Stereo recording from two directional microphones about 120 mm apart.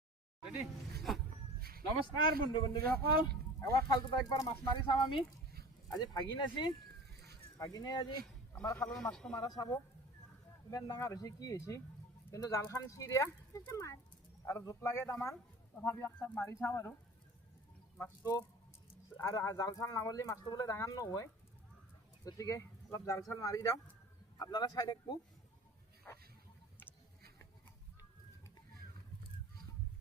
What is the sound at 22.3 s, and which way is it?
Speech, 30° left (ahead or behind).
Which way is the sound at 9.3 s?
30° left (ahead or behind).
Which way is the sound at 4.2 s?
35° left (ahead or behind).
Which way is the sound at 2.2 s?
40° left (ahead or behind).